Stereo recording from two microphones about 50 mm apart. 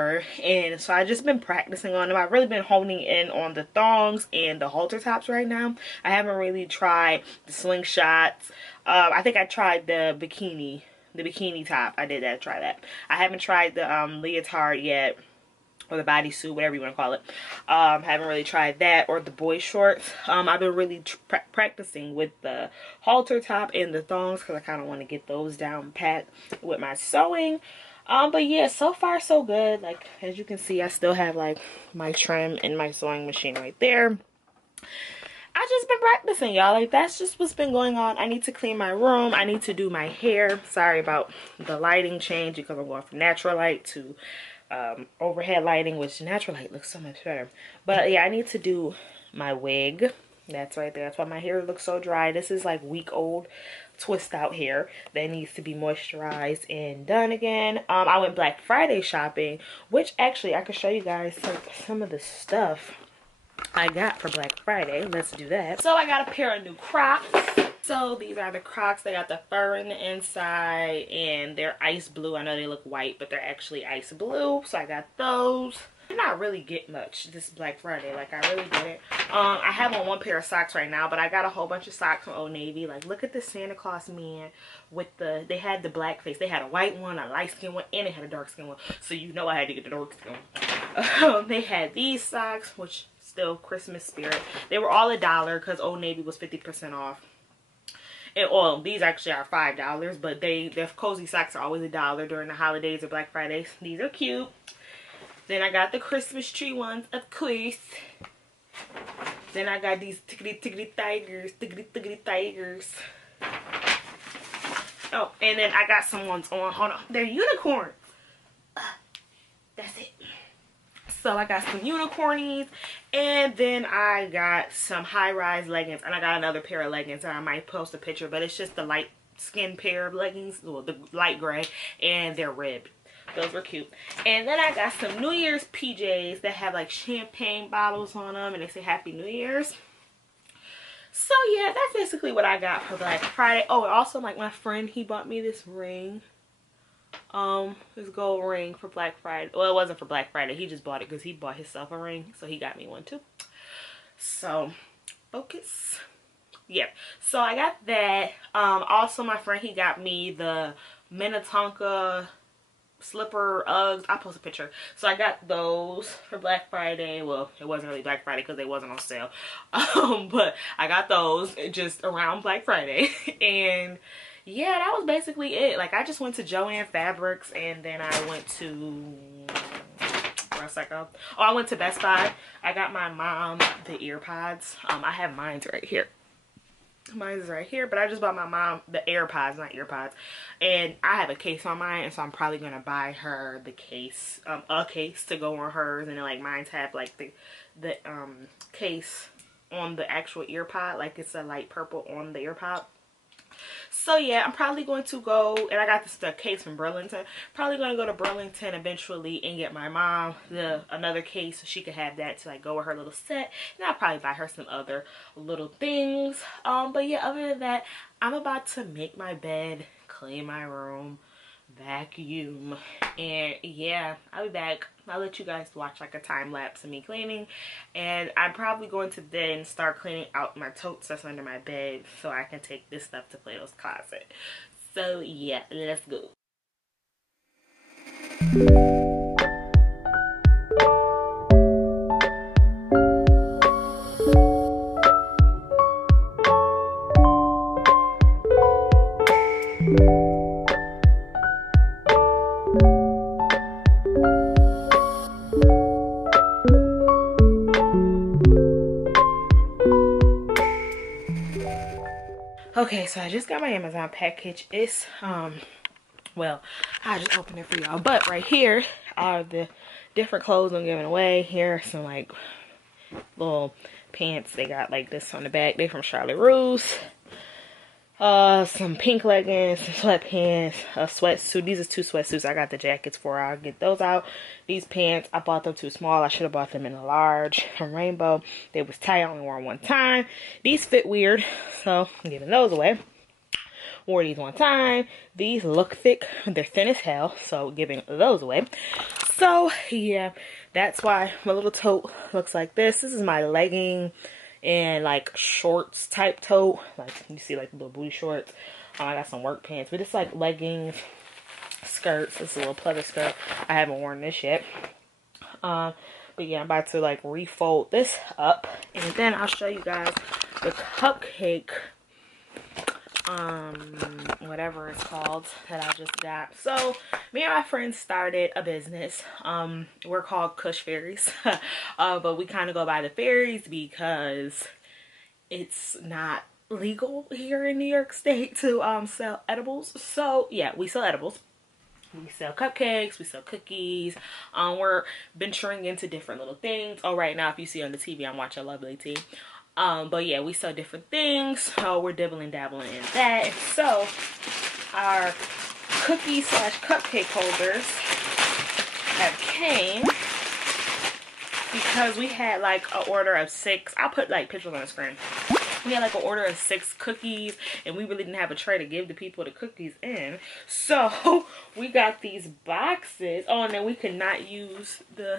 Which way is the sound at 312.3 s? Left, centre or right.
Right.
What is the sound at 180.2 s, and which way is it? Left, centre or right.
Speech, centre.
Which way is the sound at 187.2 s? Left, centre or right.
Centre.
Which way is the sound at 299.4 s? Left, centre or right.
Centre.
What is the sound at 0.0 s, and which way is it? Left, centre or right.
Speech, centre.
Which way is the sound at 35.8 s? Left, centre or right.
Centre.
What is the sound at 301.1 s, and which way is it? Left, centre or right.
Speech, right.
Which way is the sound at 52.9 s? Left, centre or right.
Centre.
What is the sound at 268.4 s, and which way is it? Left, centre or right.
Speech, left.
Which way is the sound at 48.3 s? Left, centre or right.
Right.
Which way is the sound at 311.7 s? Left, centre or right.
Right.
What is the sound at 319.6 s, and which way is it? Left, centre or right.
Speech, centre.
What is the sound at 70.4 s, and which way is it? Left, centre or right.
Speech, centre.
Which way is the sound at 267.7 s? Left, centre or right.
Left.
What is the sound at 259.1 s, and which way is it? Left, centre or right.
Music, centre.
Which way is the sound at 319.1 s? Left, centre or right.
Centre.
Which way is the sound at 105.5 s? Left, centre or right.
Centre.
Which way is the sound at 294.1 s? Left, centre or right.
Left.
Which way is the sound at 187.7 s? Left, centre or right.
Centre.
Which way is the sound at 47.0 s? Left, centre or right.
Centre.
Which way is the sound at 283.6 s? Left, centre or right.
Left.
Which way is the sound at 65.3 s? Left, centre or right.
Centre.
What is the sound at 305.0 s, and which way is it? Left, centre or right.
Speech, right.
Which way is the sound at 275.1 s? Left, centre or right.
Left.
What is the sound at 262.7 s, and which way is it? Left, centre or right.
Speech, centre.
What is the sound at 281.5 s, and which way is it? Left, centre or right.
Speech, left.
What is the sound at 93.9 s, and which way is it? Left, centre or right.
Speech, centre.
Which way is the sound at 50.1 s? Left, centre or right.
Centre.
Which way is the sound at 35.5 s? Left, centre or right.
Centre.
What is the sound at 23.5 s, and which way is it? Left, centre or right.
Speech, centre.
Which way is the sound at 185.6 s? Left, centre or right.
Right.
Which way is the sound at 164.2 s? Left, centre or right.
Centre.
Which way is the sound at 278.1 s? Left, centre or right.
Left.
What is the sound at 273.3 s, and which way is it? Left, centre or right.
Speech, left.